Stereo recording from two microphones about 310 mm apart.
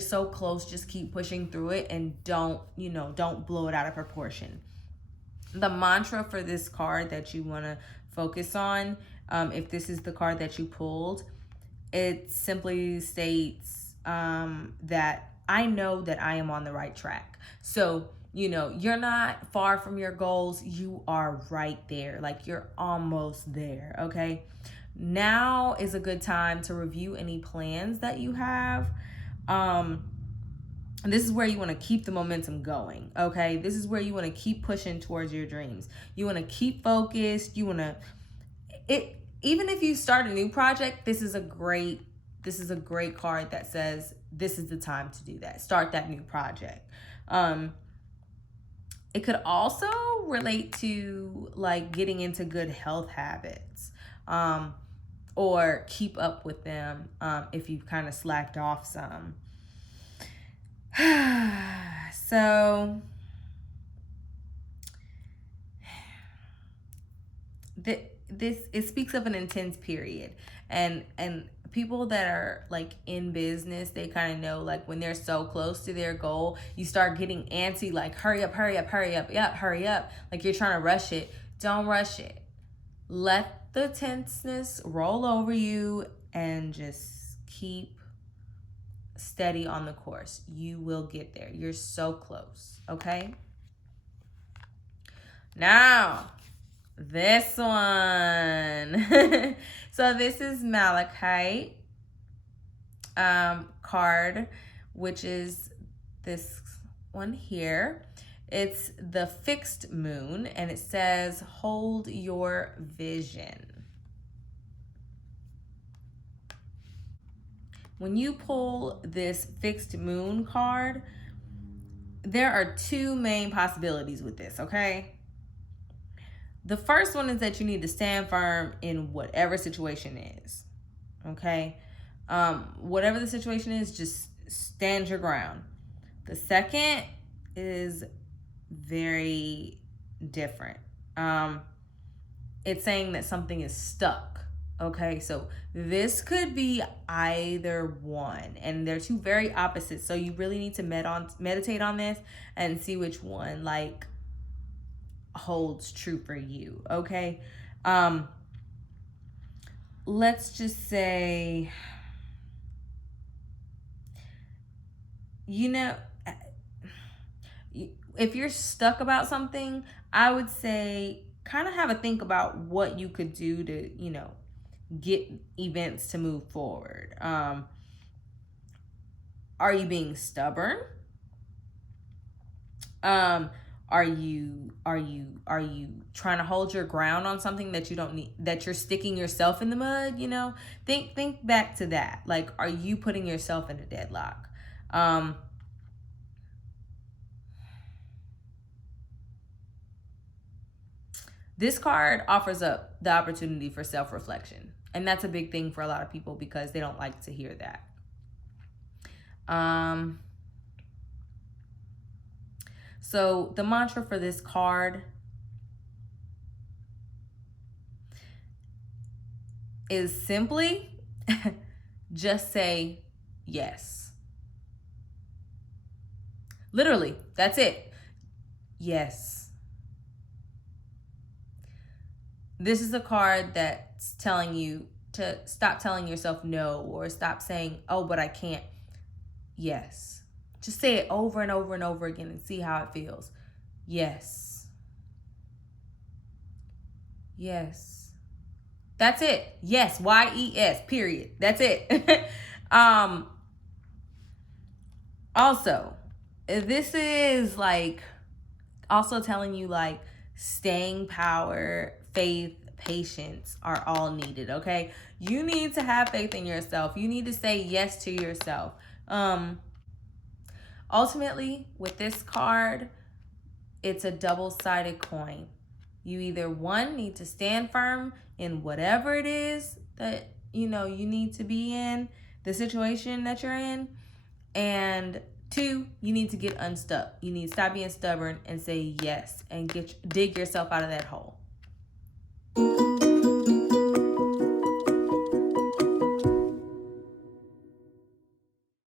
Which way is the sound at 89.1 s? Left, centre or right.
Centre.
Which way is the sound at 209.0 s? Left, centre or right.
Centre.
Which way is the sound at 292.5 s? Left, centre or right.
Centre.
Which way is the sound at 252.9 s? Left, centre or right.
Centre.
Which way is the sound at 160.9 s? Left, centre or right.
Centre.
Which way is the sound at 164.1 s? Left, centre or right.
Centre.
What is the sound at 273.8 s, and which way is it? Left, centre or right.
A woman's voice, centre.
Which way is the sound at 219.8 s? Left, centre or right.
Centre.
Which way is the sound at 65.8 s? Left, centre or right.
Centre.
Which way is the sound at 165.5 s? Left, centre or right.
Centre.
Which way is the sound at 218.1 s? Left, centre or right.
Centre.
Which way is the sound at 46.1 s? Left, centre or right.
Centre.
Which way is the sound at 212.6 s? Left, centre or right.
Centre.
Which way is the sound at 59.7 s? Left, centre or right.
Centre.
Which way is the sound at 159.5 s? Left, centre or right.
Centre.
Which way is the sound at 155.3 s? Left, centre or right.
Centre.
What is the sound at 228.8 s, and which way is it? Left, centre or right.
Speech, centre.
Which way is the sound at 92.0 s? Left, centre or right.
Centre.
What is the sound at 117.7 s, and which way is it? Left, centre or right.
A woman's voice, centre.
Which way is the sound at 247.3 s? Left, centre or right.
Centre.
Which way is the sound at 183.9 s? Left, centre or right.
Centre.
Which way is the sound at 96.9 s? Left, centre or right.
Centre.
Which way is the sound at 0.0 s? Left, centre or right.
Centre.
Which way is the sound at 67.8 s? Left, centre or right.
Centre.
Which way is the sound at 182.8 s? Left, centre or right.
Centre.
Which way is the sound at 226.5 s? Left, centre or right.
Centre.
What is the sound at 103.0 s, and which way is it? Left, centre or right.
A woman's voice, centre.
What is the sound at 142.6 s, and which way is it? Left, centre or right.
A woman's voice, centre.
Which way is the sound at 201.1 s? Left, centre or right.
Centre.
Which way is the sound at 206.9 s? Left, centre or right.
Centre.